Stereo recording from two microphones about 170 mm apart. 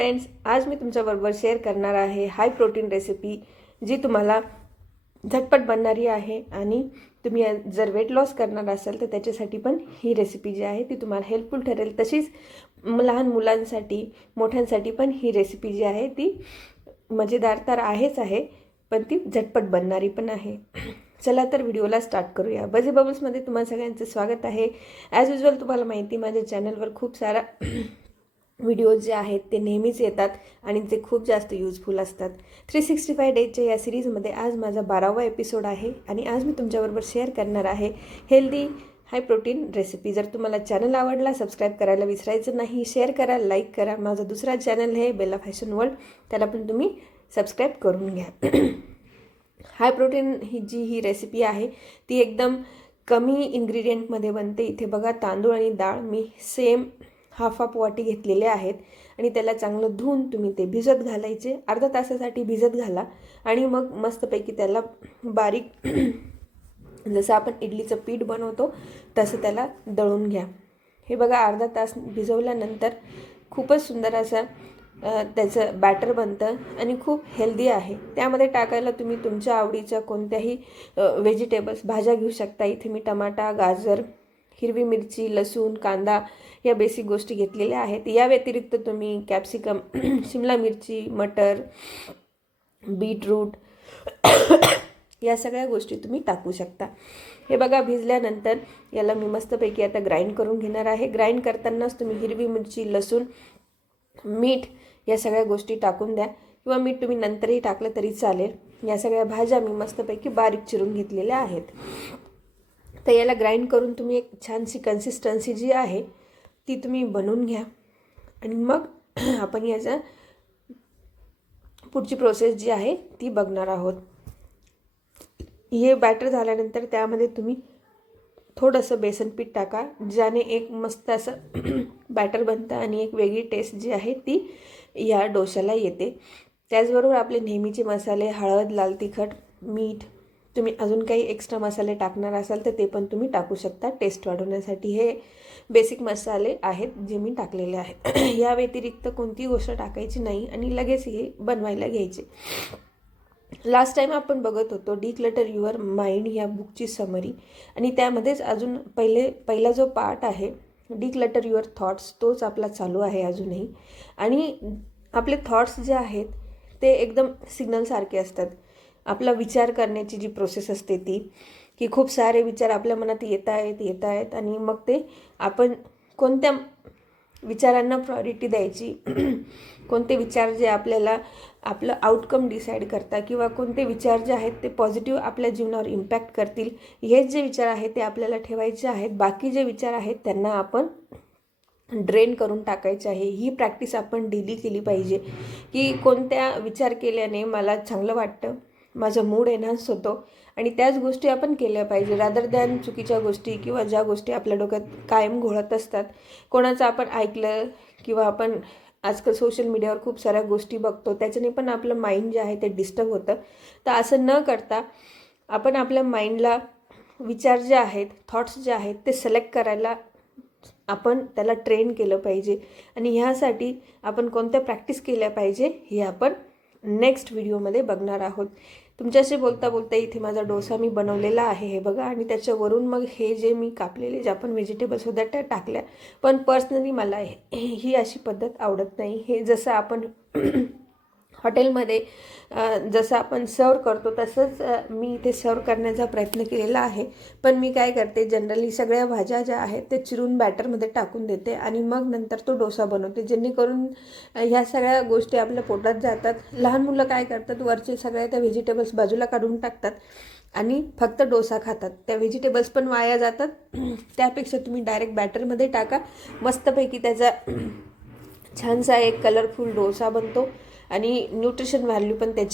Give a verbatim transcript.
Friends, आज मी तुमच्याबरोबर share करणार आहे हाय प्रोटीन रेसिपी, जी तुम्हाला झटपट बनणारी आहे आणि तुम्ही जर वेट लॉस करणार असाल तर त्याच्यासाठी पण ही रेसिपी जी आहे ती तुम्हाला हेल्पफुल ठरेल. तशीच लहान मुलांसाठी मोठ्यांसाठी पण ही रेसिपी जी आहे ती मजेदार तर आहेच आहे, पण ती झटपट बनणारी पण आहे. चला तर व्हिडिओला स्टार्ट करूया. बझी बबल्समध्ये तुम्हाला सगळ्यांचं स्वागत आहे. ॲज युजल तुम्हाला माहिती माझ्या चॅनलवर खूप सारा व्हिडिओज जे आहेत ते नेहमीच येतात आणि ते खूप जास्त यूजफुल असतात. थ्री सिक्स्टी फाय डेजच्या या सिरीजमध्ये आज माझा बारावा एपिसोड आहे आणि आज मी तुमच्याबरोबर शेअर करणार आहे हेल्दी हाय प्रोटीन रेसिपी. जर तुम्हाला चॅनल आवडला सबस्क्राईब करायला विसरायचं नाही, शेअर करा, लाईक करा. माझा दुसरा चॅनल आहे बेला फॅशन वर्ल्ड, त्याला पण तुम्ही सबस्क्राईब करून घ्या. हाय प्रोटीन ही जी ही रेसिपी आहे ती एकदम कमी इन्ग्रेडियंटमध्ये बनते. इथे बघा, तांदूळ आणि डाळ मी सेम हाफ हाफ वाटी घेतलेले आहेत आणि त्याला चांगलं धुवून तुम्ही ते भिजत घालायचे. अर्धा तासासाठी भिजत घाला आणि मग मस्तपैकी त्याला बारीक जसं आपण इडलीचं पीठ बनवतो तसं त्याला दळून घ्या. हे बघा, अर्धा तास भिजवल्यानंतर खूपच सुंदर असं त्याचं बॅटर बनतं आणि खूप हेल्दी आहे. त्यामध्ये टाकायला तुम्ही तुमच्या आवडीच्या कोणत्याही व्हेजिटेबल्स भाज्या घेऊ शकता. इथे मी टमाटा, गाजर, हिरवी मिरची, लसूण, कांदा या बेसिक गोष्टी घेतलेल्या आहेत. या व्यतिरिक्त तुम्ही कॅप्सिकम, शिमला मिरची, मटर, बीटरूट या सगळ्या गोष्टी तुम्ही टाकू शकता. हे बघा, भिजल्यानंतर याला मी मस्तपैकी आता ग्राइंड करून घेणार आहे. ग्राइंड करतानाच तुम्ही हिरवी मिरची, लसूण, मीठ या सगळ्या गोष्टी टाकून द्या किंवा मीठ तुम्ही नंतरही टाकलं तरी चालेल. या सगळ्या भाज्या मी मस्तपैकी बारीक चिरून घेतलेल्या आहेत. तर याला ग्राइंड करून तुम्ही एक छानशी कन्सिस्टन्सी जी आहे ती तुम्ही बनवून घ्या आणि मग आपण याचा पुढची प्रोसेस जी आहे ती बघणार आहोत. हे बॅटर झाल्यानंतर त्यामध्ये तुम्ही थोडंसं बेसन पीठ टाका, ज्याने एक मस्त असं बॅटर बनतं आणि एक वेगळी टेस्ट जी आहे ती या डोशाला येते. त्याचबरोबर आपले नेहमीचे मसाले, हळद, लाल तिखट, मीठ, तुम्ही अजून काही एक्स्ट्रा मसाले टाकणार असाल तर ते पण तुम्ही टाकू शकता टेस्ट वाढवण्यासाठी. हे बेसिक मसाले आहेत जे मी टाकलेले आहेत. या व्यतिरिक्त कोणती गोष्ट टाकायची नाही आणि लगेच हे बनवायला घ्यायचे. लास्ट टाईम आपण बघत होतो डिक्लटर युअर माइंड या बुकची समरी आणि त्यामध्येच अजून पहिले पहिला जो पार्ट आहे डिक्लटर युअर थॉट्स तोच आपला चालू आहे अजूनही. आणि आपले थॉट्स जे आहेत ते एकदम सिग्नलसारखे असतात. आपला विचार करण्याची जी प्रोसेस असते ती की खूप सारे विचार आपल्या मनात येत आहेत येत आहेत आणि मग ते आपण कोणत्या विचारांना प्रायोरिटी द्यायची, कोणते विचार जे आपल्याला आपलं आउटकम डिसाईड करतात किंवा कोणते विचार जे आहेत ते पॉझिटिव्ह आपल्या जीवनावर इम्पॅक्ट करतील, हेच जे विचार आहेत ते आपल्याला ठेवायचे आहेत. बाकी जे विचार आहेत त्यांना आपण ड्रेन करून टाकायचे आहे. ही प्रॅक्टिस आपण डेली केली पाहिजे की कोणत्या विचार केल्याने मला चांगलं वाटतं, माझा मूड एनहान्स होतो आणि त्याच गोष्टी आपण केल्या पाहिजे रादर दॅन चुकीच्या गोष्टी किंवा ज्या गोष्टी आपल्या डोक्यात कायम घोळत असतात. कोणाचं आपण ऐकलं किंवा आपण आजकाल सोशल मीडियावर खूप साऱ्या गोष्टी बघतो, त्याच्याने पण आपलं माइंड जे आहे ते डिस्टर्ब होतं. तर असं न करता आपण आपल्या माइंडला विचार जे आहेत, थॉट्स जे आहेत ते सिलेक्ट करायला आपण त्याला ट्रेन केलं पाहिजे. आणि ह्यासाठी आपण कोणत्या प्रॅक्टिस केल्या पाहिजे हे आपण नेक्स्ट व्हिडिओमध्ये बघणार आहोत. तुमच्याशी बोलता बोलता इथे माझा डोसा मी बनवलेला आहे हे बघा, आणि त्याच्यावरून मग हे जे मी कापलेले जे आपण व्हेजिटेबल्स होत्या त्या टाकल्या. पण पर्सनली मला ही अशी पद्धत आवडत नाही. हे जसं आपण हॉटेलमध्ये जसं आपण सर्व करतो तसंच मी इथे सर्व करण्याचा प्रयत्न केलेला आहे. पण मी काय करते, जनरली सगळ्या भाज्या ज्या आहेत ते चिरून बॅटरमध्ये टाकून देते आणि मग नंतर तो डोसा बनवते, जेणेकरून ह्या सगळ्या गोष्टी आपल्या पोटात जातात. लहान मुलं काय करतात, वरचे सगळ्या त्या व्हेजिटेबल्स बाजूला काढून टाकतात आणि फक्त डोसा खातात. त्या व्हेजिटेबल्स पण वाया जातात. त्यापेक्षा तुम्ही डायरेक्ट बॅटरमध्ये टाका, मस्तपैकी त्याचा छानसा एक कलरफुल डोसा बनतो आणि न्यूट्रिशन व्हॅल्यू पण त्याची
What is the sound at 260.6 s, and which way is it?
A woman's voice, centre (ahead or behind).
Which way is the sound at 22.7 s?
Centre (ahead or behind).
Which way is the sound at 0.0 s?
Centre (ahead or behind).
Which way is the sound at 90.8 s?
Centre (ahead or behind).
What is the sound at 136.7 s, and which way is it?
A woman's voice, centre (ahead or behind).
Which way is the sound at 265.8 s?
Centre (ahead or behind).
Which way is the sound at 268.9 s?
10° left (ahead or behind).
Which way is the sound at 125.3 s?
5° right (ahead or behind).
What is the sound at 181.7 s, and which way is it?
Speech, centre (ahead or behind).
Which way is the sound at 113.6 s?
Centre (ahead or behind).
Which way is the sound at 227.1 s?
Centre (ahead or behind).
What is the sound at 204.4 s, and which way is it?
A woman's voice, centre (ahead or behind).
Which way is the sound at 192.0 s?
Centre (ahead or behind).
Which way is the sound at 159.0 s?
Centre (ahead or behind).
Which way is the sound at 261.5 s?
20° left (ahead or behind).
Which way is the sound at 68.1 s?
Centre (ahead or behind).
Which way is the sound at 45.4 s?
Centre (ahead or behind).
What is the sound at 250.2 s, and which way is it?
A woman's voice, 25° left (ahead or behind).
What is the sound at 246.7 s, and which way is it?
A woman's voice, 15° left (ahead or behind).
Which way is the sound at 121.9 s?
Centre (ahead or behind).